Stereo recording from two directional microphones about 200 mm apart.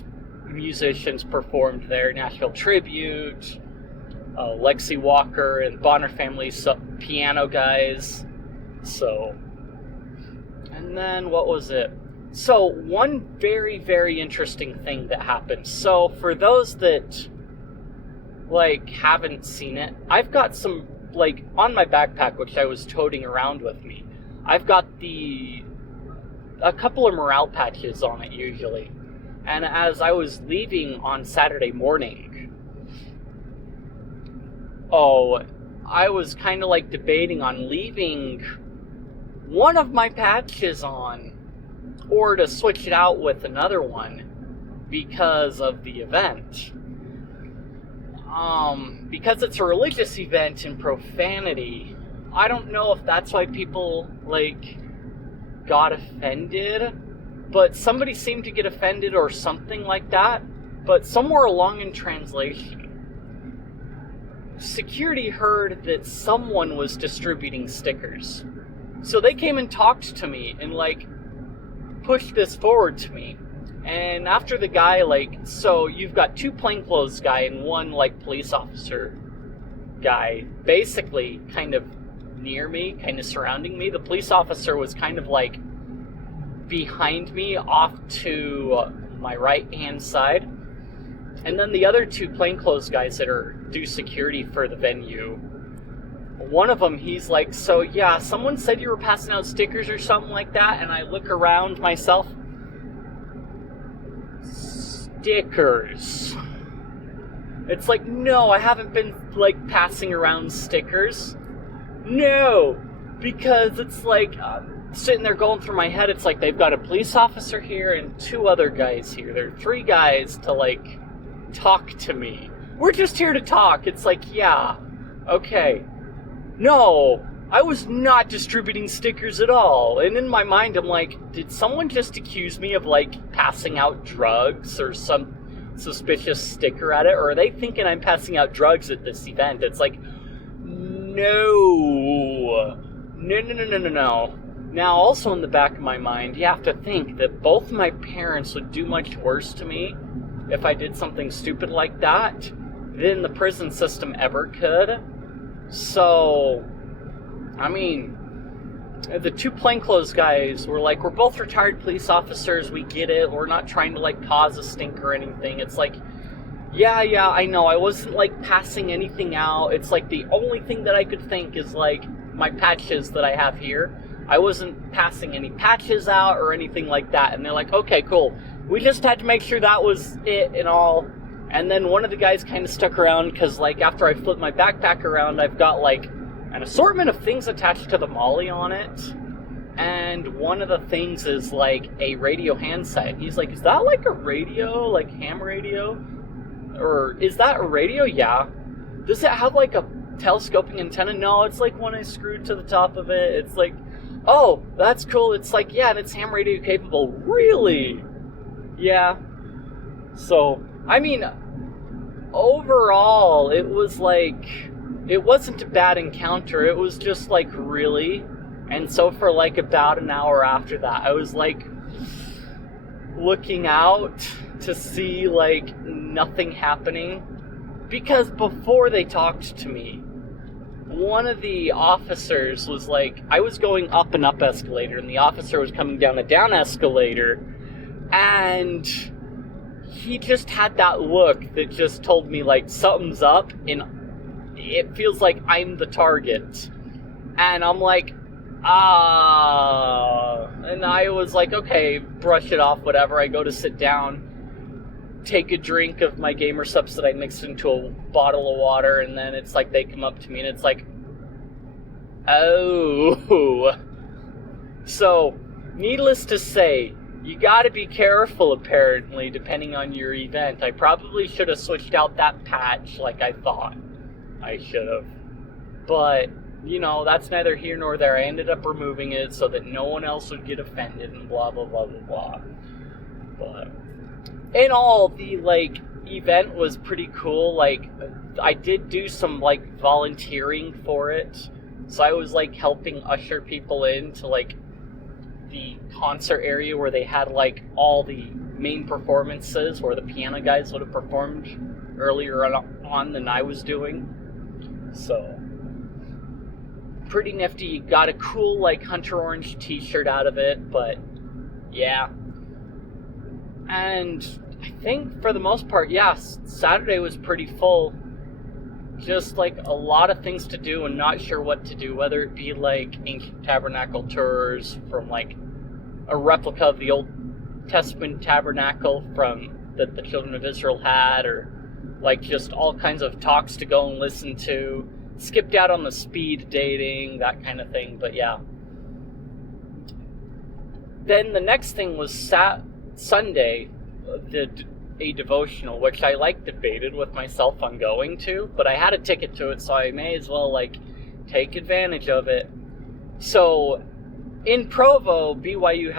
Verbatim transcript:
musicians performed there. Nashville Tribute, uh, Lexi Walker, and Bonner Family piano guys. So, and then what was it? So, one very, very interesting thing that happened. So, for those that, like, haven't seen it, I've got some, like, on my backpack, which I was toting around with me, I've got the, a couple of morale patches on it, usually. And as I was leaving on Saturday morning, oh, I was kind of, like, debating on leaving one of my patches on, or to switch it out with another one because of the event. Um, because it's a religious event and profanity, I don't know if that's why people, like, got offended, but somebody seemed to get offended or something like that. But somewhere along in translation, security heard that someone was distributing stickers. So they came and talked to me and, like, pushed this forward to me. And after the guy, like, so you've got two plainclothes guy and one, like, police officer guy basically kind of near me, kind of surrounding me. The police officer was kind of, like, behind me off to my right hand side. And then the other two plainclothes guys that are do security for the venue, one of them, he's like, so yeah, someone said you were passing out stickers or something like that. And I look around myself. Stickers. It's like, no, I haven't been, like, passing around stickers. No, because it's like, uh, sitting there going through my head, it's like they've got a police officer here and two other guys here. There are three guys to, like, talk to me. We're just here to talk. It's like, yeah, okay. No, I was not distributing stickers at all. And in my mind, I'm like, did someone just accuse me of, like, passing out drugs or some suspicious sticker at it? Or are they thinking I'm passing out drugs at this event? It's like, no. No, no, no, no, no, no. Now, also in the back of my mind, you have to think that both of my parents would do much worse to me if I did something stupid like that than the prison system ever could. So, I mean, the two plainclothes guys were like, we're both retired police officers, we get it, we're not trying to, like, cause a stink or anything. It's like, yeah, yeah, I know, I wasn't, like, passing anything out. It's like the only thing that I could think is, like, my patches that I have here. I wasn't passing any patches out or anything like that. And they're like, okay, cool. We just had to make sure that was it and all. And then one of the guys kind of stuck around because, like, after I flipped my backpack around, I've got, like, an assortment of things attached to the Molly on it. And one of the things is, like, a radio handset. He's like, is that, like, a radio? Like, ham radio? Or, is that a radio? Yeah. Does it have, like, a telescoping antenna? No, it's, like, one I screwed to the top of it. It's like, oh, that's cool. It's like, yeah, and it's ham radio capable. Really? Yeah. So, I mean, overall, it was like, it wasn't a bad encounter. It was just like, really? And so for like about an hour after that, I was like looking out to see like nothing happening. Because before they talked to me, one of the officers was like, I was going up an up escalator, and the officer was coming down a down escalator, and he just had that look that just told me, like, something's up, and it feels like I'm the target. And I'm like, ah, and I was like, okay, brush it off, whatever. I go to sit down, take a drink of my Gamer Subs that I mixed into a bottle of water, and then it's like they come up to me, and it's like, oh. So, needless to say, you gotta be careful, apparently, depending on your event. I probably should have switched out that patch like I thought I should have. But, you know, that's neither here nor there. I ended up removing it so that no one else would get offended and blah, blah, blah, blah, blah. But in all, the, like, event was pretty cool. Like, I did do some, like, volunteering for it. So I was, like, helping usher people in to, like, the concert area where they had, like, all the main performances where the piano guys would have performed earlier on than I was doing. So, pretty nifty. You got a cool, like, Hunter Orange t-shirt out of it, but, yeah. And I think, for the most part, yeah, Saturday was pretty full. Just, like, a lot of things to do and not sure what to do, whether it be, like, Ancient Tabernacle tours from, like, a replica of the Old Testament tabernacle from that the children of Israel had, or, like, just all kinds of talks to go and listen to. Skipped out on the speed dating, that kind of thing, but yeah. Then the next thing was Sat- Sunday, the a devotional, which I, like, debated with myself on going to, but I had a ticket to it, so I may as well, like, take advantage of it. So, in Provo, B Y U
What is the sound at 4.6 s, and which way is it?
Speech, 45° left (ahead or behind).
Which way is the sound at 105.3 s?
45° left (ahead or behind).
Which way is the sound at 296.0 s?
45° left (ahead or behind).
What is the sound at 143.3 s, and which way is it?
Speech, 45° left (ahead or behind).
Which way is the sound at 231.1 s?
45° left (ahead or behind).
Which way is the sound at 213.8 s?
45° left (ahead or behind).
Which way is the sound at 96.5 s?
45° left (ahead or behind).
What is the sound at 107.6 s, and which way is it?
Speech, 45° left (ahead or behind).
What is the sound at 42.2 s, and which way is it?
Speech, 45° left (ahead or behind).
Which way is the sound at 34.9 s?
35° left (ahead or behind).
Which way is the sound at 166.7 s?
45° left (ahead or behind).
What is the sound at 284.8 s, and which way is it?
Speech, 40° left (ahead or behind).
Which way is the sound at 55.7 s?
45° left (ahead or behind).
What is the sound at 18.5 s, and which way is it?
Speech, 45° left (ahead or behind).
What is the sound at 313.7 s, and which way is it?
Speech, 40° left (ahead or behind).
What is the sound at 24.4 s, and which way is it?
Speech, 45° left (ahead or behind).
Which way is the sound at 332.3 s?
50° left (ahead or behind).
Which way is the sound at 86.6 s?
45° left (ahead or behind).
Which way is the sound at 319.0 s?
45° left (ahead or behind).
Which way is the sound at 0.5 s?
45° left (ahead or behind).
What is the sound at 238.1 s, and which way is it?
Speech, 45° left (ahead or behind).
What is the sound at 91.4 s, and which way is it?
Speech, 45° left (ahead or behind).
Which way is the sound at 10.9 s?
40° left (ahead or behind).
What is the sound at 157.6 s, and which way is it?
Speech, 45° left (ahead or behind).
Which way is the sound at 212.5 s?
45° left (ahead or behind).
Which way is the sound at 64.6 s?
45° left (ahead or behind).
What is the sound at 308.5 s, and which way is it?
Speech, 45° left (ahead or behind).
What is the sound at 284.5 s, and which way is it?
Speech, 40° left (ahead or behind).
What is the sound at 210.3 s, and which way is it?
Speech, 40° left (ahead or behind).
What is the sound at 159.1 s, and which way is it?
Speech, 45° left (ahead or behind).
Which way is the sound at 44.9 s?
45° left (ahead or behind).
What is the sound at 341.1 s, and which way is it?
Speech, 45° left (ahead or behind).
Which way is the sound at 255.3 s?
45° left (ahead or behind).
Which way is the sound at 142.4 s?
40° left (ahead or behind).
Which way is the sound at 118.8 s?
45° left (ahead or behind).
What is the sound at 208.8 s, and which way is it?
Speech, 45° left (ahead or behind).